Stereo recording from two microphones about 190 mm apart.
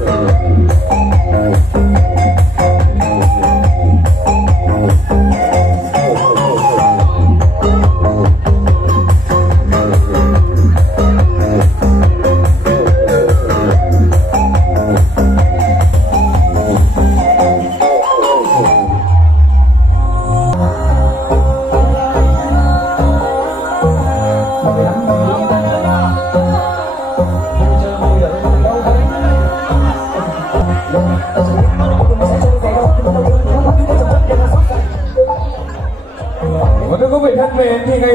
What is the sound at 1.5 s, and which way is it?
Music, 55° right (ahead or behind).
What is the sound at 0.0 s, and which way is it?
Music, 60° right (ahead or behind).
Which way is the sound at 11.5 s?
60° right (ahead or behind).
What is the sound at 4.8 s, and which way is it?
Music, 40° right (ahead or behind).